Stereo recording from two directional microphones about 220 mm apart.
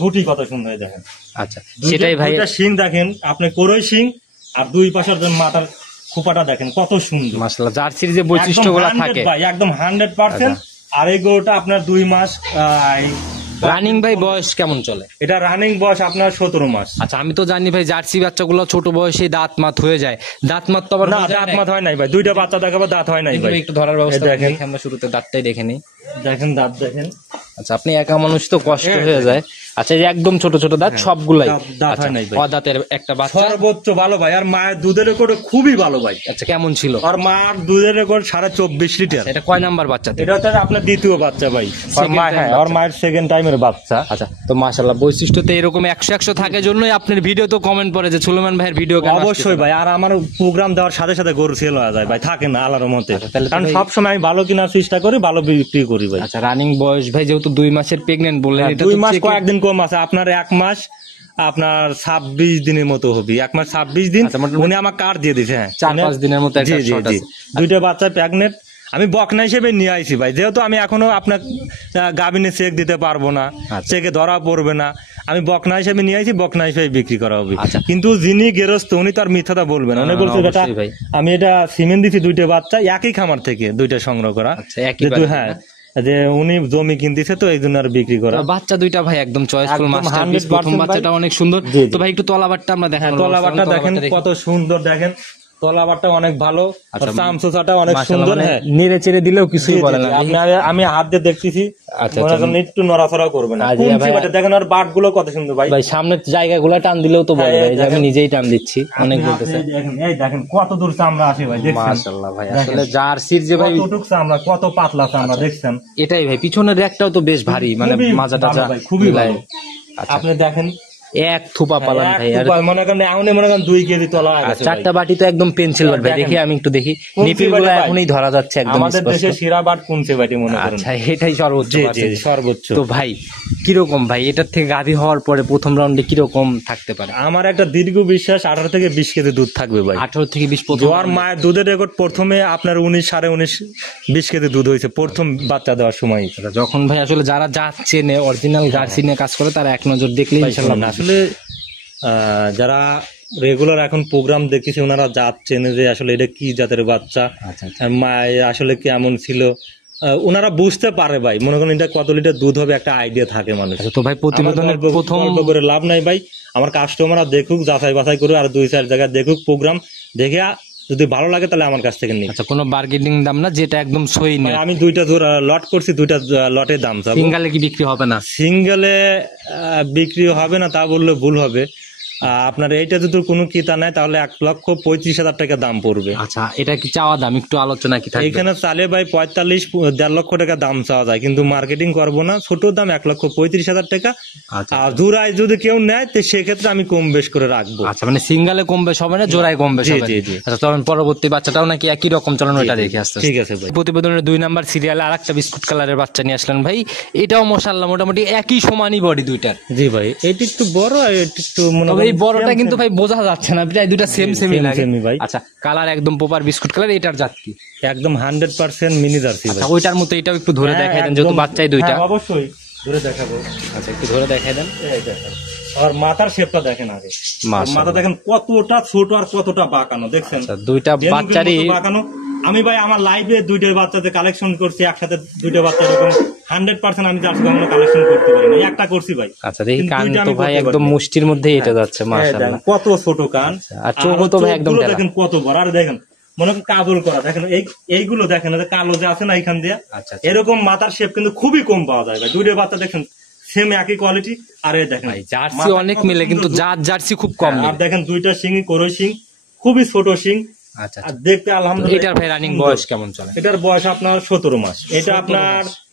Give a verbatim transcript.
দুটি কত সুন্দর দেখেন। আচ্ছা সেটাই ভাই, শিং দেখেন আপনি করই শিং, আর দুই পাশের মাথার খোপাটা দেখেন কত সুন্দর মাশাআল্লাহ। জার্সির যে বৈশিষ্ট্যগুলো থাকে ভাই একদম হান্ড্রেড পার্সেন্ট। আর এই গরুটা আপনার দুই মাস রানিং ভাই বয়স কেমন চলে? এটা রানিং বয়স আপনার সতেরো মাস। আচ্ছা আমি তো জানি ভাই জার্সি বাচ্চাগুলো ছোট বয়সে দাঁত মাত হয়ে যায়, দাঁত মাত তো আবার না, দাঁত মাত হয় নাই ভাই, দুইটা বাচ্চা দেখাবো দাঁত হয় নাই ভাই, একটু ধরার ব্যবস্থা দেখেন। আমরা শুরুতে দাঁতটাই দেখে নিই, দেখেন দাঁত দেখেন। আচ্ছা আপনি একা মানুষ তো কষ্ট হয়ে যায়। আচ্ছা এই একদম ছোট ছোট দাঁত সবগুলাই দাঁত হয় নাই ভাই, দাঁতের একটা বাচ্চা সর্বোচ্চ ভালো ভাই। আর মায়ের দুধের রেকর্ড খুবই ভালো ভাই। আচ্ছা কেমন ছিল? আর মার দুধের রেকর্ড সাড়ে চব্বিশ লিটার। এটা কয় নাম্বার বাচ্চা? এটা হচ্ছে আপনার দ্বিতীয় বাচ্চা ভাই, আর মা হ্যাঁ আর মায়ের সেকেন্ড টাইমের বাচ্চা। আচ্ছা তো মাশাআল্লাহ বৈশিষ্ট্যতে এরকম একশো একশো থাকে জন্যই আপনার ভিডিও তো কমেন্ট পড়ে যে সুলেমান ভাইয়ের ভিডিও অবশ্যই ভাই। আর আমার প্রোগ্রাম দেওয়ার সাথে সাথে গরু সেল হয়ে যায় ভাই, থাকে না আল্লাহর রহমতে, কারণ সবসময় আমি ভালো কেনার চেষ্টা করি, ভালো বিক্রি করি ভাই। আচ্ছা রানিং বয়স ভাই যেহেতু দুই মাসের প্রেগনেন্ট বললেন, দুই মাস কয়েকদিন কম আছে, আপনার এক মাস আপনার ছাব্বিশ দিনের মতো হবে, এক মাস ছাব্বিশ দিন উনি আমার কার্ড দিয়ে দিচ্ছে। হ্যাঁ চার পাঁচ দিনের মতো দুইটা বাচ্চা প্রেগনেন্ট। আমি বকনা হিসেবে নিয়ে আইছি ভাই, যেহেতু আমি এখনো আপনার গাভিনে চেক দিতে পারবো না, চেকে ধরা পড়বে না, আমি বকনা হিসেবে নিয়ে আইছি, বকনা হিসেবে বিক্রি করা হবে। কিন্তু যিনি গেরস্ত উনি তো আর মিথ্যাটা বলবেন, উনি বলছে বেটা আমি এটা সিমেন্ট দিচ্ছি দুইটা বাচ্চা একই খামার থেকে দুইটা সংগ্রহ করা। হ্যাঁ যে উনি জমি কিনতেছে তো এই জন্য আর বিক্রি করা। বাচ্চা দুইটা ভাই একদম চয়েসফুল মাস্টারপিস, প্রথম বাচ্চাটা অনেক সুন্দর। তো ভাই একটু তলাবারটা আমরা দেখেন, তলাবারটা দেখেন কত সুন্দর, দেখেন তলাবারটা অনেক ভালো, চামচোচাটা অনেক সুন্দর, নেড়ে চেড়ে দিলেও কিছুই বলে না। আমি হাত দিয়ে দেখতেছি, একটু নড়াচড়া করবে না, দেখেন আর বাট গুলো কত সুন্দর ভাই। ভাই সামনের জায়গাগুলো টান দিলেও তো বলে ভাই, আমি নিজেই টান দিচ্ছি, অনেক বলতেছে। এই দেখেন কত দূর চামড়া আসে ভাই, মাশাআল্লাহ ভাই। আসলে জার্সির যে ভাই কতটুক চামড়া, কত পাতলা চামড়া দেখছেন, এটাই ভাই। পিছনের রেকটাও তো বেশ ভারী, মানে মাজাটা খুবই ভালো। আপনি দেখেন এক থুপা পালান ভাই, মনে করেন এখন মনে করেন দুই কেজি তলা। চারটা বাটি তো একদম পেন্সিল বাট ভাই, দেখি আমি একটু দেখি নিপিলগুলো এখনই ধরা যাচ্ছে একদম। আমাদের দেশে সেরা বাট কোনছে বাটি মনে করেন? আচ্ছা এটাই সর্বোচ্চ সর্বোচ্চ। তো ভাই কিরকম ভাই এটার থেকে গাভী হওয়ার পরে প্রথম রাউন্ডে কিরকম থাকতে পারে? আমার একটা দীর্ঘ বিশ্বাস আঠারো থেকে বিশ কেজি দুধ থাকবে ভাই, আঠারো থেকে বিশ। আর মায়ের দুধের রেকর্ড প্রথমে আপনার উনিশ সাড়ে উনিশ বিশ কেজি দুধ হয়েছে প্রথম বাচ্চা দেওয়ার সময়। যখন ভাই আসলে যারা যাচ্ছে অরিজিনাল জার্সি নিয়ে কাজ করে তারা এক নজর দেখলেই ইনশাআল্লাহ। আসলে যারা রেগুলার এখন প্রোগ্রাম দেখতেছি ওনারা জাত চেনে যে আসলে এটা কি জাতের বাচ্চা, মায় আসলে কেমন ছিল, ওনারা বুঝতে পারে ভাই। মনে করেন এটা কত লিটার দুধ হবে একটা আইডিয়া থাকে মানুষ। তো ভাই প্রতিবেদনের প্রথম করে লাভ নাই ভাই, আমার কাস্টমাররা দেখুক, যাচাই বাছাই করে আর দুই চার জায়গায় দেখুক, প্রোগ্রাম দেখে যদি ভালো লাগে তাহলে আমার কাছ থেকে নিই। আচ্ছা কোনো বার্গেনিং দাম না, যেটা একদম সই নেই। আমি দুইটা লট করছি, দুইটা লটের দাম চাবো। সিঙ্গেলে কি বিক্রি হবে না? সিঙ্গেলে বিক্রি হবে না তা বললে ভুল হবে। আপনার এইটা যদি কোনো কিতা নেয় তাহলে এক লক্ষ পঁয়ত্রিশ হাজার টাকা দাম পড়বে। আচ্ছা এটা কি চাওয়া দাম? একটু আলোচনা কি থাকে? এখানে চালে ভাই পঁয়তাল্লিশ দেড় লক্ষ টাকা দাম চাওয়া যায়, কিন্তু মার্কেটিং করবো না, ছোট দাম এক লক্ষ পঁয়ত্রিশ হাজার টাকা। আর জোড়ায় যদি কেউ নেয় তো সেক্ষেত্রে আমি কম বেশ করে রাখবো। আচ্ছা মানে সিঙ্গেলে কম বেশ হবে না, জোড়ায় কম বেশ হবে। আচ্ছা তখন পরবর্তী বাচ্চাটাও নাকি একই রকম চলন, ওটা দেখে আসতে। ঠিক আছে ভাই। প্রতিবেদনের দুই নাম্বার সিরিয়ালে আর একটা বিস্কুট কালারের বাচ্চা নিয়ে আসলেন ভাই, এটাও মাশাআল্লাহ মোটামুটি একই সমানই বডি দুইটার। জি ভাই এটি একটু বড়, এটি একটু মনে হয় বড়টা কিন্তু ভাই বোঝা যাচ্ছে না, প্রায় দুটো সেম সেমই লাগে ভাই। আচ্ছা কালার একদম প্রপার বিস্কুট কালার, এটার জাত কি? একদম হান্ড্রেড পার্সেন্ট মিনি জার্সি ভাই। ওইটার মতো এটাও একটু ধরে দেখাই দেন, যেহেতু বাচ্চাই দুইটা। অবশ্যই ধরে দেখাবো। আচ্ছা একটু ধরে দেখাই দেন। এই দেখেন আর মাথার শেপটা দেখেন, আগে মাথা দেখেন কতটা ছোট আর কতটা বাঁকানো, দেখছেন দুইটা বাচ্চারই বাঁকানো। আমি ভাই আমার লাইভে দুইটা বাচ্চাতে কালেকশন করছি একসাথে, দুইটা বাচ্চা এরকম হান্ড্রেড পার্সেন্ট আমি জার্সি কখনো কালেকশন করতে পারি না, একটা করছি ভাই। আচ্ছা দেখি কান তো ভাই একদম মুষ্টির মধ্যে এটা যাচ্ছে, মাশাআল্লাহ কত ছোট কান, আর চোখ তো ভাই একদম দেখেন কত বড়। আর দেখেন মনে করেন কাজল করা, দেখেন এই এইগুলো দেখেন কালো যে আছে না এইখান দিয়ে, এরকম মাথার শেপ কিন্তু খুবই কম পাওয়া যায় ভাই। দুইটা বাচ্চা দেখেন সেম একই কোয়ালিটি, আর এই দেখেন জার্সি অনেক মিলে কিন্তু জাত জার্সি খুব কম। আর দেখেন দুইটা শিংই করই শিং, খুবই ছোট শিং। আচ্ছা দেখতে আলহামদুলিল্লাহ। এটার ভাই রানিং বয়স কেমন চলে? এটার বয়স আপনার সতেরো মাস। এটা আপনার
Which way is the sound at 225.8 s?
40° right (ahead or behind).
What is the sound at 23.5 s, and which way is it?
Speech, 35° left (ahead or behind).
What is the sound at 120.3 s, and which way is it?
A man's voice, 30° right (ahead or behind).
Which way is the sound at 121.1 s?
10° right (ahead or behind).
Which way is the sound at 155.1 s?
45° right (ahead or behind).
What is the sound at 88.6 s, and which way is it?
A man's voice, 40° right (ahead or behind).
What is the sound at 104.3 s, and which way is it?
A man's voice, 5° right (ahead or behind).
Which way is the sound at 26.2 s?
40° right (ahead or behind).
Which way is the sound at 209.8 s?
50° right (ahead or behind).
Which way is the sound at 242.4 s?
20° right (ahead or behind).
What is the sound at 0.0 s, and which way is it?
A man's voice, 25° right (ahead or behind).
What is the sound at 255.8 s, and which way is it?
A man's voice, 45° right (ahead or behind).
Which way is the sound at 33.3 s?
45° right (ahead or behind).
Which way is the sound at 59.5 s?
30° right (ahead or behind).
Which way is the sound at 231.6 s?
30° right (ahead or behind).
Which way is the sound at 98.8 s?
15° right (ahead or behind).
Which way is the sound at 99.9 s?
30° right (ahead or behind).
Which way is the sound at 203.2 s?
50° right (ahead or behind).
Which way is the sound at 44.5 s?
20° right (ahead or behind).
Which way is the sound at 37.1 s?
40° right (ahead or behind).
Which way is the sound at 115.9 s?
10° left (ahead or behind).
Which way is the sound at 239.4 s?
5° left (ahead or behind).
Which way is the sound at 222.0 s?
35° right (ahead or behind).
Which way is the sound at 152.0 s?
45° right (ahead or behind).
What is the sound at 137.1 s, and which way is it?
Speech, 45° right (ahead or behind).